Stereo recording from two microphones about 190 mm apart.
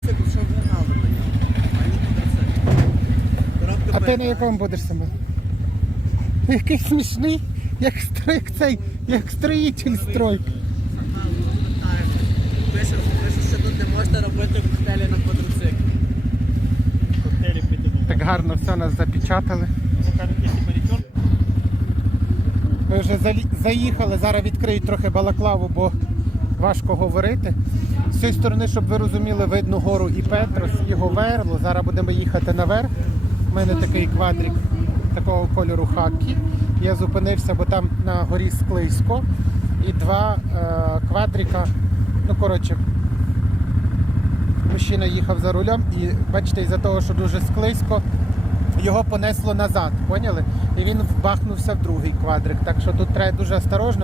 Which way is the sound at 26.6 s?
55° right (ahead or behind).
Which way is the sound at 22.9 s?
35° right (ahead or behind).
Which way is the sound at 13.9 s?
55° right (ahead or behind).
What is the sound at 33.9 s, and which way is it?
Speech, 40° right (ahead or behind).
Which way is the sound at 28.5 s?
30° right (ahead or behind).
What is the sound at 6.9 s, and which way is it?
Speech, 30° right (ahead or behind).